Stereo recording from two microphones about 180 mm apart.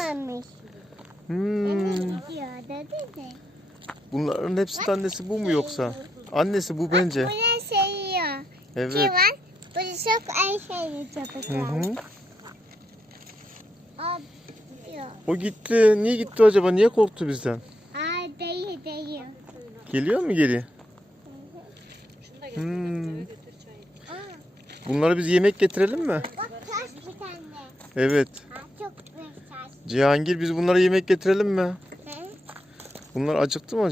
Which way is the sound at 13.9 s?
35° right (ahead or behind).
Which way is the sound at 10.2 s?
10° right (ahead or behind).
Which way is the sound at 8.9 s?
60° right (ahead or behind).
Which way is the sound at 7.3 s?
70° right (ahead or behind).